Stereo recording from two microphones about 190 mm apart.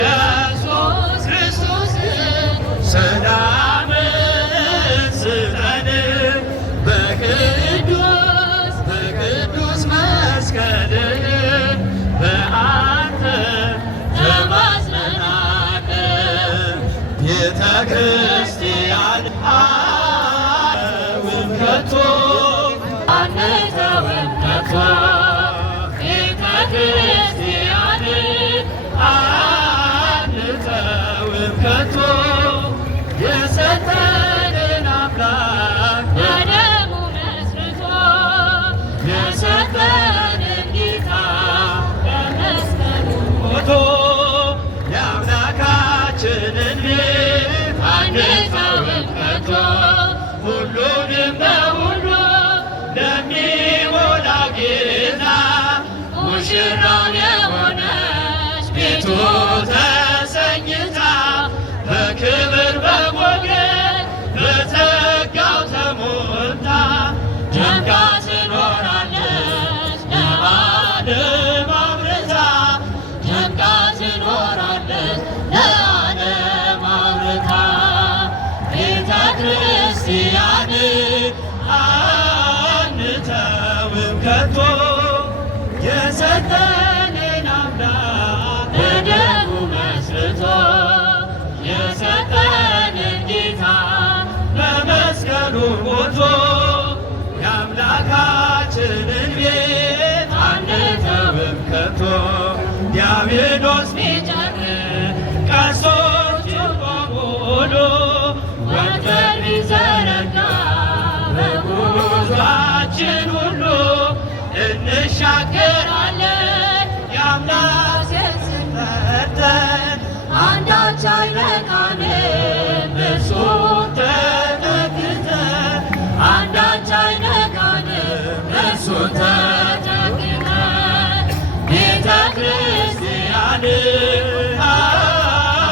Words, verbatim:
ኢየሱስ ክርስቶስ ሰላምን ስጠን በቅዱስ በቅዱስ መስቀል በአንተ ተማጽነናል። ቤተ ክርስቲያን አልተውም ከቶ አንተውም ከቶ ቤተ ክርስቲያን አንተውም ከቶ የሰጠንን አምላክ በደሙ መስርቶ የሰጠንን ጌታ በመስቀሉ ሞቶ የአምላካችንን ቤት አንተውም ከቶ ሁሉንም በሁሉ ለሚሞላ ጌታ ሙሽራው የሆነች ቤቱ ተሰኝታ በክብር በሞገስ በጸጋው ተሞልታ ደምቃ ትኖራለች ለዓለም አብርታ ደምቃ ትኖራለች ለዓለም አብርታ ቤተ ክርስቲያን አንተውም ከቶ የሰጠንን አምላክ በደሙ መስርቶ የሰጠንን ጌታ በመስቀሉ ሞቶ የአምላካችንን ቤት አንተውም ከቶ ዲያብሎስ ቢጨርስ ቀስቶቹን በሙሉ ወንበር ቢዘረጋ በጉዟችን ሁሉ እንሻገራለን የአምላክን ስም ጠርተን አንዳች አይነካንም እርሱን ተጠግተን አንዳች አይነካንም እርሱን ተጠግተን ቤተ ክርስቲያን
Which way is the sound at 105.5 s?
10° right (ahead or behind).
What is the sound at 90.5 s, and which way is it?
Music, 40° left (ahead or behind).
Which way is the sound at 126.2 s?
10° right (ahead or behind).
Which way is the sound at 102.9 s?
10° right (ahead or behind).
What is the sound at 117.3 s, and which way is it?
Music, 10° right (ahead or behind).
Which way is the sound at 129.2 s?
10° right (ahead or behind).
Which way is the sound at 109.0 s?
40° left (ahead or behind).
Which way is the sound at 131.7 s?
10° right (ahead or behind).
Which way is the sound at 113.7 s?
10° right (ahead or behind).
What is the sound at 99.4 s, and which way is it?
Music, 10° right (ahead or behind).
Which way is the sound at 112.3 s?
10° right (ahead or behind).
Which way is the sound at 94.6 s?
10° right (ahead or behind).